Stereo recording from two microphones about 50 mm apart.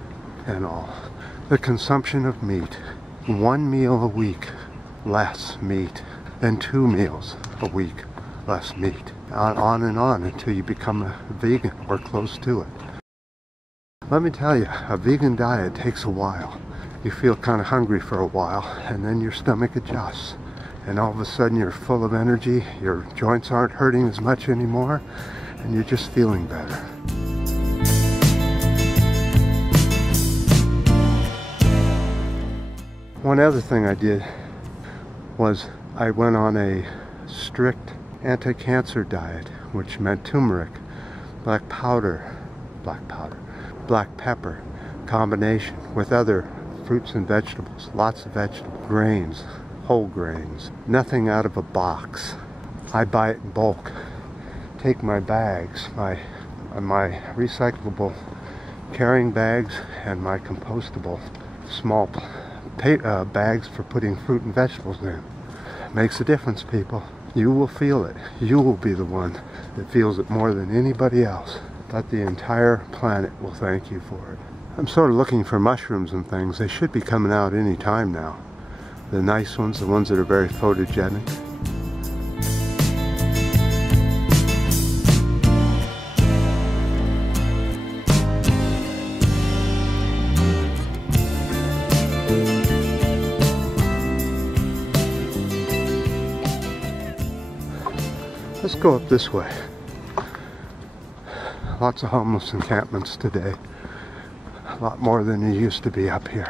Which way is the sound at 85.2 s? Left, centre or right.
Centre.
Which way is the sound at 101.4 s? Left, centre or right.
Centre.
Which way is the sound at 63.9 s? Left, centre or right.
Centre.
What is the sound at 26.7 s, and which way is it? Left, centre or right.
Music, centre.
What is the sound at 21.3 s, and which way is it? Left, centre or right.
Speech, centre.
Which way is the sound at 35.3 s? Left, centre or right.
Centre.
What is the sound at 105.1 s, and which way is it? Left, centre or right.
Speech, centre.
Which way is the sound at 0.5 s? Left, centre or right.
Centre.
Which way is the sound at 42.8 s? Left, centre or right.
Centre.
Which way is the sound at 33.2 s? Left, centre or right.
Centre.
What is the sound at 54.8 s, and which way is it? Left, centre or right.
Speech, centre.